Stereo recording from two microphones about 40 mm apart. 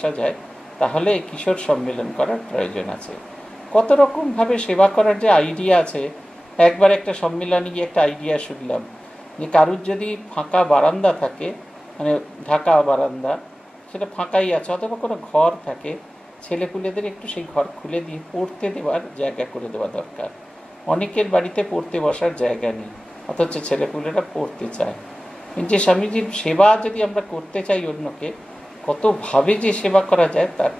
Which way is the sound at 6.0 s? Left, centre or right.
Centre.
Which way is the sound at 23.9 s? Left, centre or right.
Centre.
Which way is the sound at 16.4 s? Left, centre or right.
Left.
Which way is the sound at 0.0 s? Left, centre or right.
Left.